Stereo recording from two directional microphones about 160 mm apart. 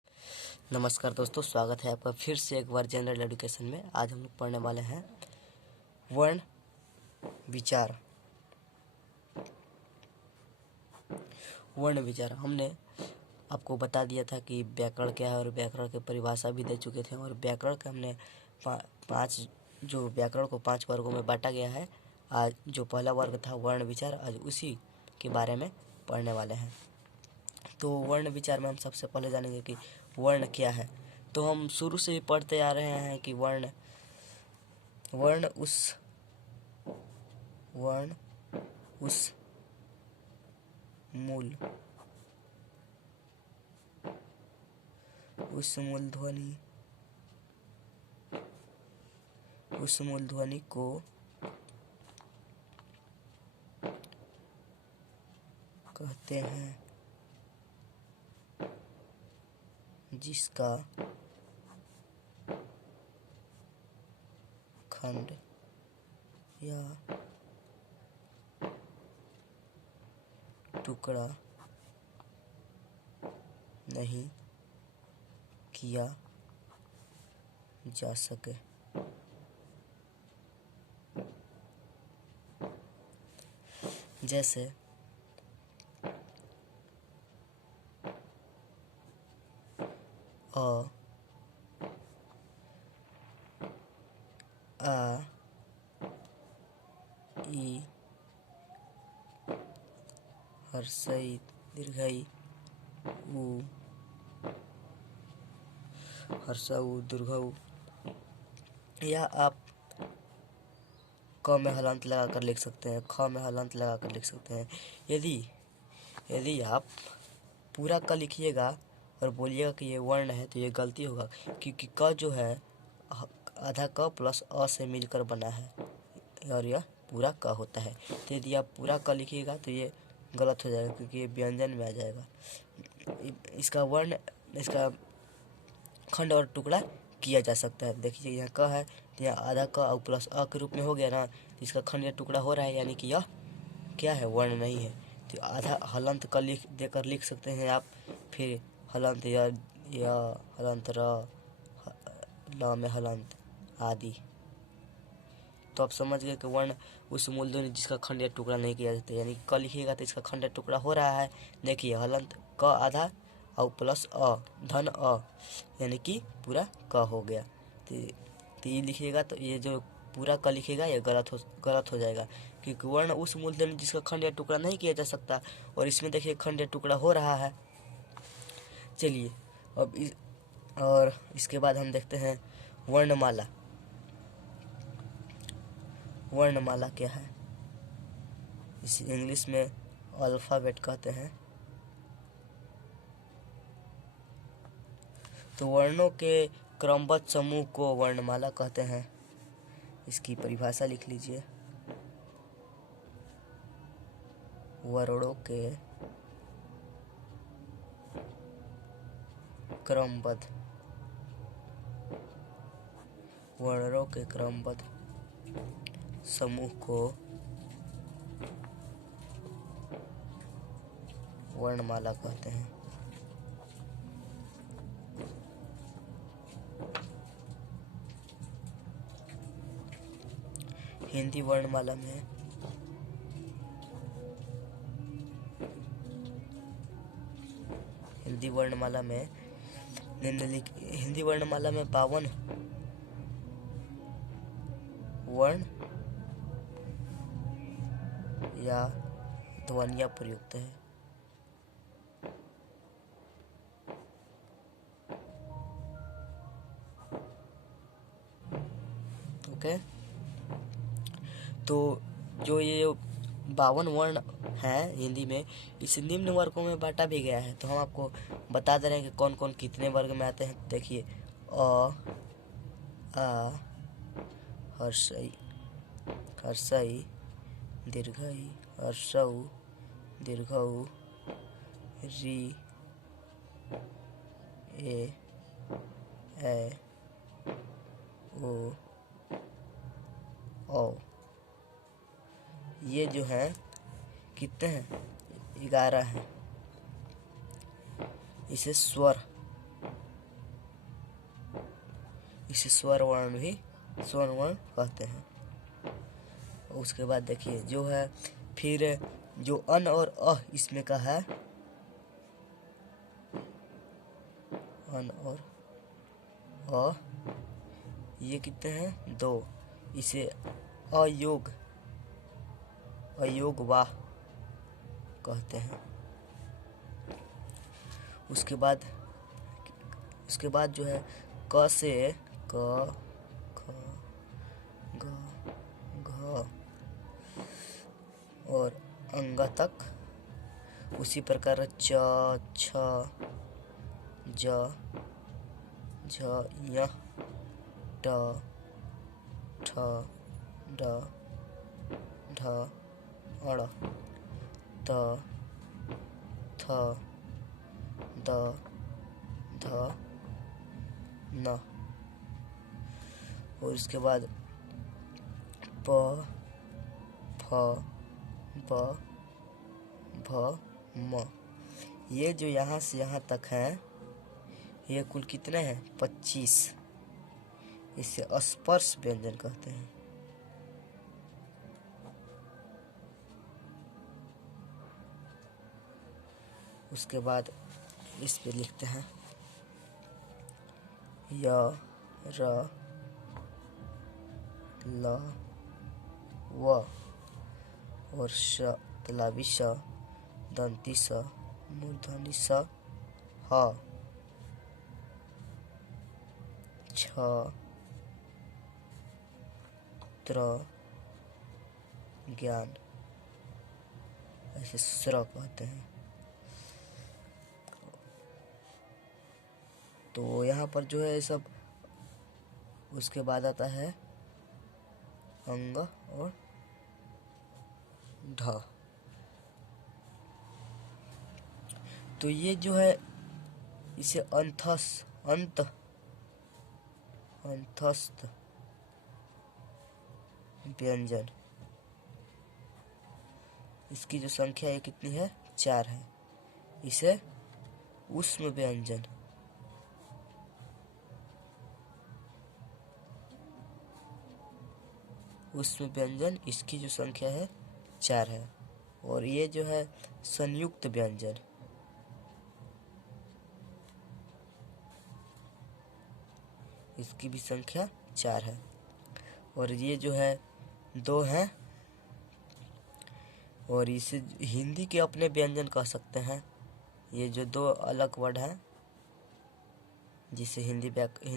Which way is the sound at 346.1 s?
50° left (ahead or behind).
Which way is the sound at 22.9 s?
40° left (ahead or behind).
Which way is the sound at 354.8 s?
50° left (ahead or behind).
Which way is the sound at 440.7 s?
45° left (ahead or behind).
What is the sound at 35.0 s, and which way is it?
Speech, 55° left (ahead or behind).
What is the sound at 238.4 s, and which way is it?
Speech, 55° left (ahead or behind).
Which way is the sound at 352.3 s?
50° left (ahead or behind).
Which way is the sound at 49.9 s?
50° left (ahead or behind).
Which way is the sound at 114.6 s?
40° left (ahead or behind).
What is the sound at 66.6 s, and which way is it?
Speech, 50° left (ahead or behind).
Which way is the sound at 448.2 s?
50° left (ahead or behind).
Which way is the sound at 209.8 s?
55° left (ahead or behind).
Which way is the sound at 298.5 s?
45° left (ahead or behind).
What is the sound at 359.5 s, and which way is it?
Speech, 50° left (ahead or behind).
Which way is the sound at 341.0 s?
55° left (ahead or behind).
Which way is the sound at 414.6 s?
50° left (ahead or behind).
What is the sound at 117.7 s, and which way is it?
A man's voice, 50° left (ahead or behind).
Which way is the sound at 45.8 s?
50° left (ahead or behind).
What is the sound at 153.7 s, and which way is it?
Speech, 40° left (ahead or behind).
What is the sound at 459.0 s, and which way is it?
Speech, 45° left (ahead or behind).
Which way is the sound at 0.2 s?
30° left (ahead or behind).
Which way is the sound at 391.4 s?
45° left (ahead or behind).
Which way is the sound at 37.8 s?
50° left (ahead or behind).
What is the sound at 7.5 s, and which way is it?
Speech, 45° left (ahead or behind).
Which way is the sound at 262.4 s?
40° left (ahead or behind).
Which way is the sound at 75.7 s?
45° left (ahead or behind).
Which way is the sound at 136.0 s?
50° left (ahead or behind).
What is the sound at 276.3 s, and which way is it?
Speech, 50° left (ahead or behind).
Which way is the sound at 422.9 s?
50° left (ahead or behind).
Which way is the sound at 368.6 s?
50° left (ahead or behind).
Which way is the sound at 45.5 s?
55° left (ahead or behind).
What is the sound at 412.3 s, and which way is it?
Speech, 50° left (ahead or behind).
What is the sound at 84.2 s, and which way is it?
Speech, 50° left (ahead or behind).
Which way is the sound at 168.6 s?
45° left (ahead or behind).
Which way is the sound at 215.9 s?
55° left (ahead or behind).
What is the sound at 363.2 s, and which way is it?
Speech, 50° left (ahead or behind).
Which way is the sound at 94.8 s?
45° left (ahead or behind).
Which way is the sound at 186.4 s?
50° left (ahead or behind).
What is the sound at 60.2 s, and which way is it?
Speech, 50° left (ahead or behind).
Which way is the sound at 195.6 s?
55° left (ahead or behind).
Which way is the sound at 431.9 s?
50° left (ahead or behind).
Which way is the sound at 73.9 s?
45° left (ahead or behind).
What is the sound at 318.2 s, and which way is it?
Speech, 55° left (ahead or behind).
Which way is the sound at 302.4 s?
55° left (ahead or behind).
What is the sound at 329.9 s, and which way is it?
Speech, 60° left (ahead or behind).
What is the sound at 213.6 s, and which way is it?
Speech, 60° left (ahead or behind).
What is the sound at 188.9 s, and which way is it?
Speech, 50° left (ahead or behind).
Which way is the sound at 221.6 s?
50° left (ahead or behind).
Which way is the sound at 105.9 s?
35° left (ahead or behind).